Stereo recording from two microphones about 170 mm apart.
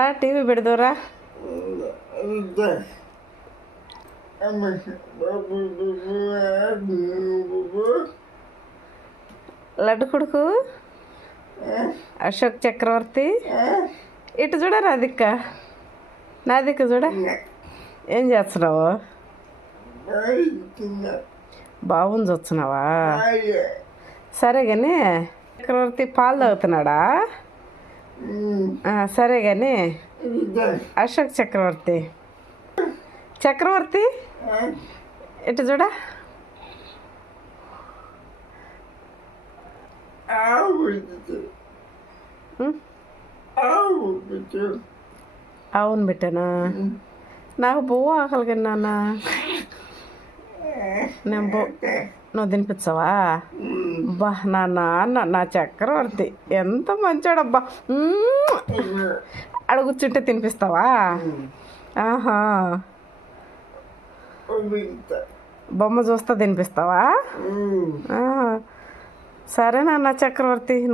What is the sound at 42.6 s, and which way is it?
A woman's voice, 15° left (ahead or behind).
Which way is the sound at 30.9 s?
Centre (ahead or behind).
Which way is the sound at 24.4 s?
10° left (ahead or behind).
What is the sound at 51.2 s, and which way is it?
A woman's voice, 10° left (ahead or behind).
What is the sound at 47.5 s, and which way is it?
A woman's voice, 10° left (ahead or behind).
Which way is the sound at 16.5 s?
10° left (ahead or behind).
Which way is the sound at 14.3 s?
10° left (ahead or behind).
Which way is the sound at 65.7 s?
10° left (ahead or behind).